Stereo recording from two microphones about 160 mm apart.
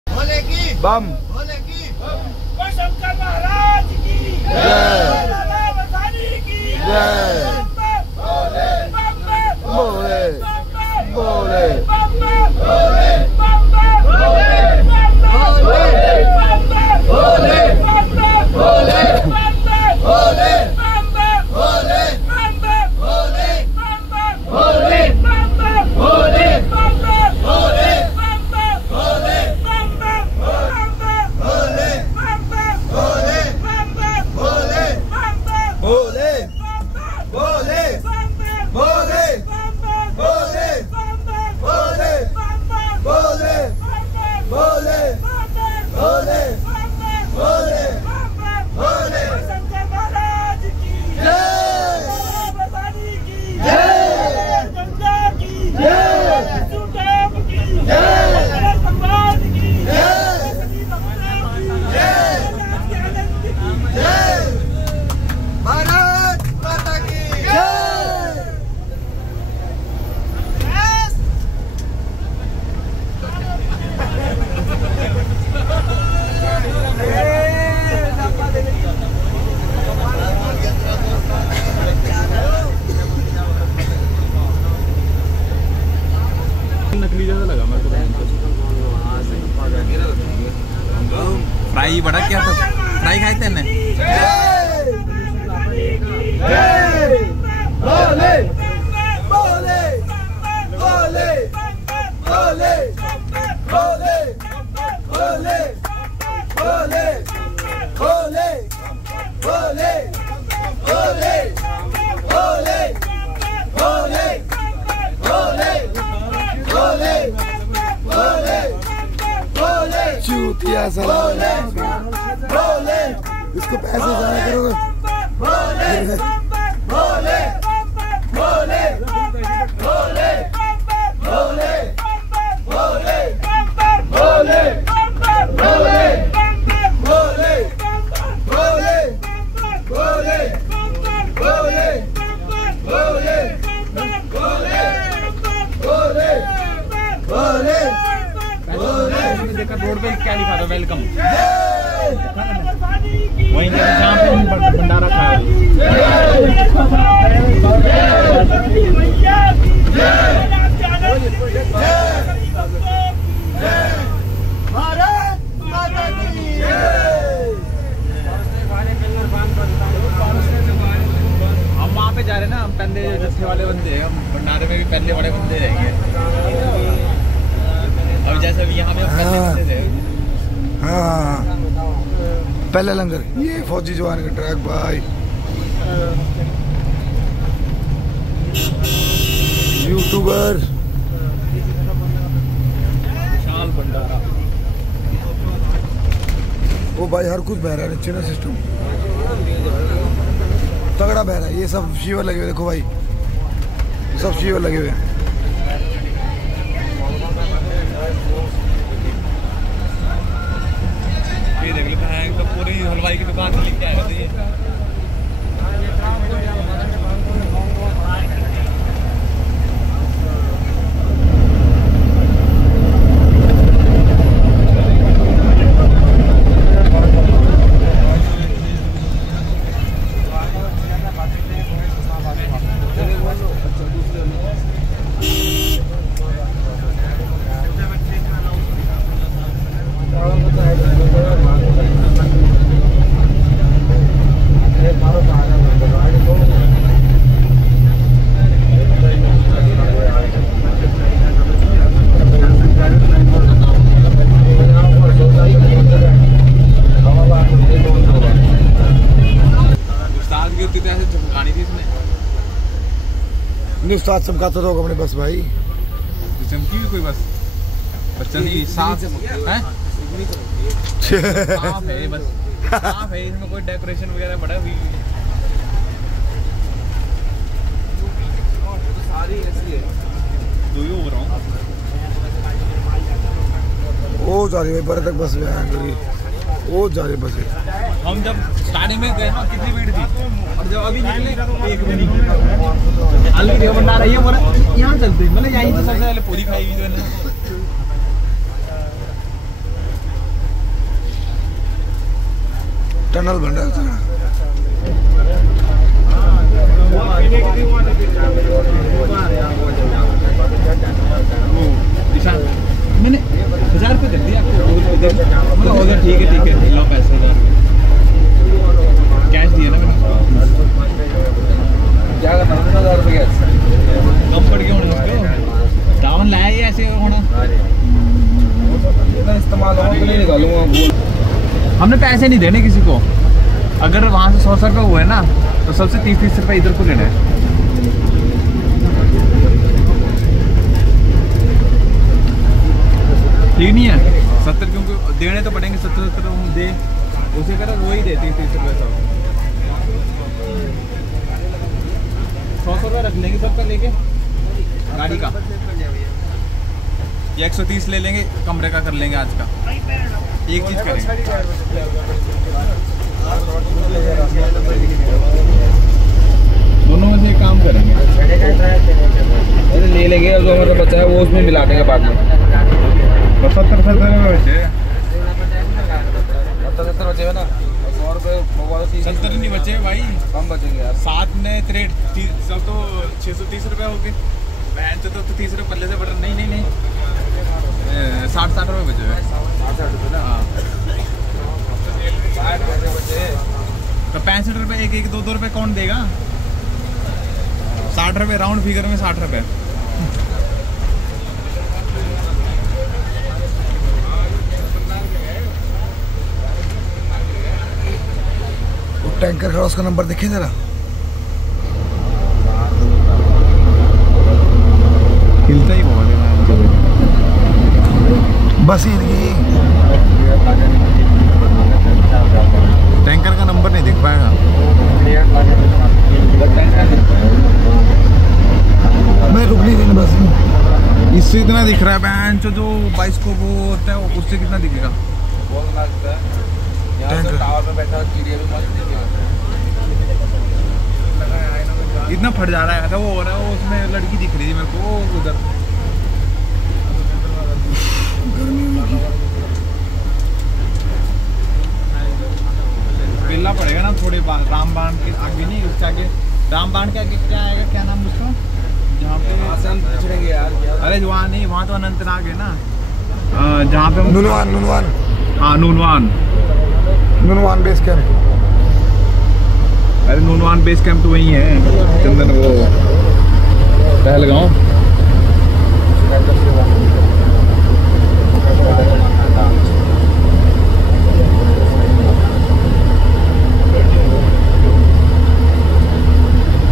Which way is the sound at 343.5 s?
Centre (ahead or behind).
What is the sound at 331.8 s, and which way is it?
Speech, 25° right (ahead or behind).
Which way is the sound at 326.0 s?
60° right (ahead or behind).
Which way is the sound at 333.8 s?
35° right (ahead or behind).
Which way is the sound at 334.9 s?
15° right (ahead or behind).